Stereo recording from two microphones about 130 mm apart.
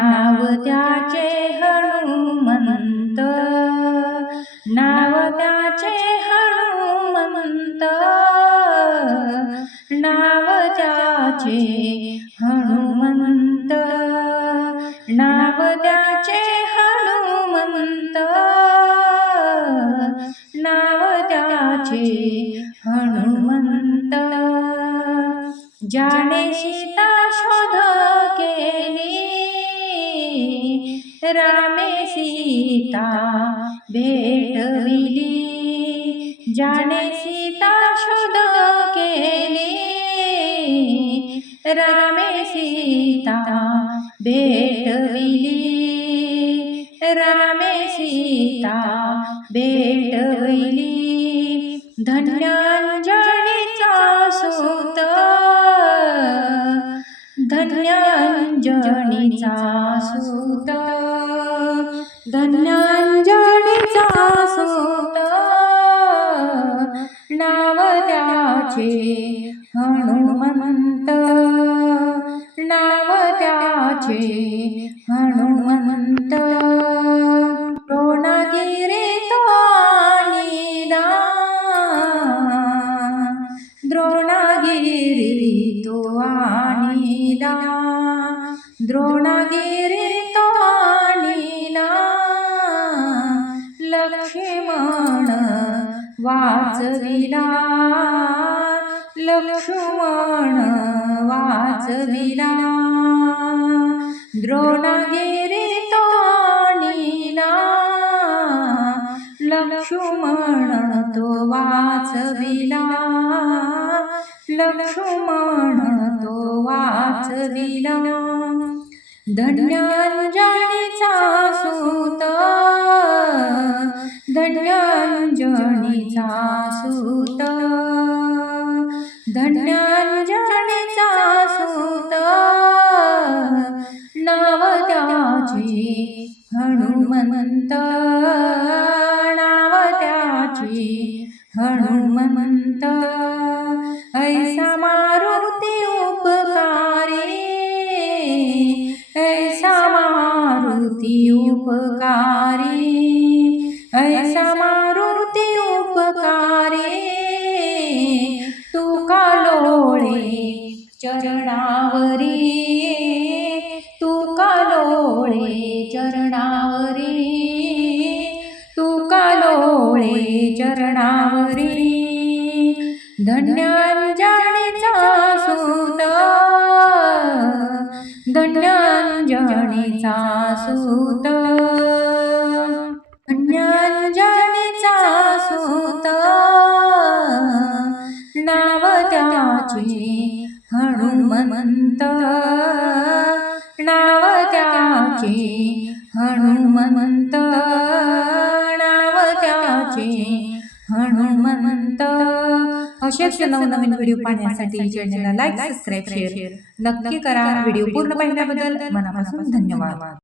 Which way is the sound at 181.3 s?
10° left (ahead or behind).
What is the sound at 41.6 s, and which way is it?
Female singing, 25° left (ahead or behind).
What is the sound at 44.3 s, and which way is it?
Music, 25° left (ahead or behind).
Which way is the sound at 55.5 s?
65° left (ahead or behind).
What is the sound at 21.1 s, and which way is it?
Music, 25° left (ahead or behind).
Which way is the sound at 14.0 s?
70° left (ahead or behind).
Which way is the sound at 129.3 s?
15° left (ahead or behind).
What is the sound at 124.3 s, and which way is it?
Female singing, 15° left (ahead or behind).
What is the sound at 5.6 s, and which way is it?
Female singing, 20° left (ahead or behind).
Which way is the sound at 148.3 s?
15° left (ahead or behind).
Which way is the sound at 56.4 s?
80° left.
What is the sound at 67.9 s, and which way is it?
Music, 15° left (ahead or behind).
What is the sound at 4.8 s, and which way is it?
Female singing, 60° left (ahead or behind).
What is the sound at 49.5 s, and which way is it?
Music, 25° left (ahead or behind).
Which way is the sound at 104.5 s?
20° left (ahead or behind).